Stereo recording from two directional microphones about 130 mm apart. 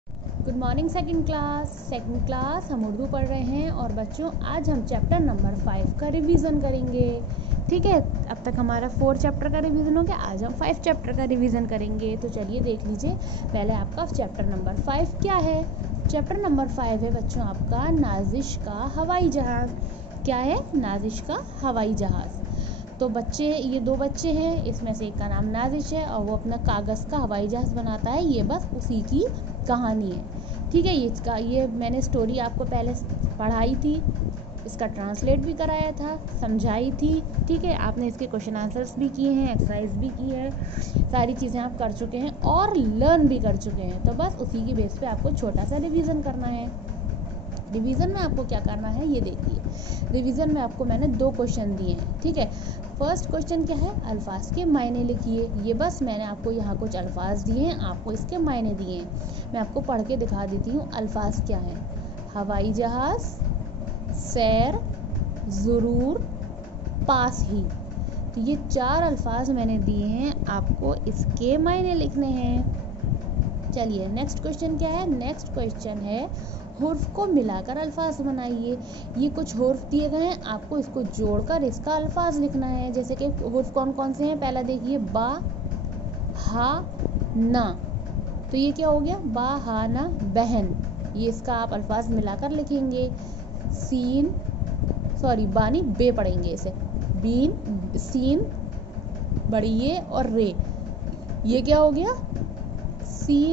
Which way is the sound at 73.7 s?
40° right (ahead or behind).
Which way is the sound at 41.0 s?
45° right (ahead or behind).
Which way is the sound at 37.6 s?
65° right (ahead or behind).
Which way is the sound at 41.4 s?
45° right (ahead or behind).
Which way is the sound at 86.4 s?
35° right (ahead or behind).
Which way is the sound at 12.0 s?
45° right (ahead or behind).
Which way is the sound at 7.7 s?
75° right (ahead or behind).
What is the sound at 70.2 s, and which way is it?
A woman's voice, 70° right (ahead or behind).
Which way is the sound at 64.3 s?
35° right (ahead or behind).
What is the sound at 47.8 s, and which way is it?
A woman's voice, 35° right (ahead or behind).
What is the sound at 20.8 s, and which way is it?
A woman's voice, 50° right (ahead or behind).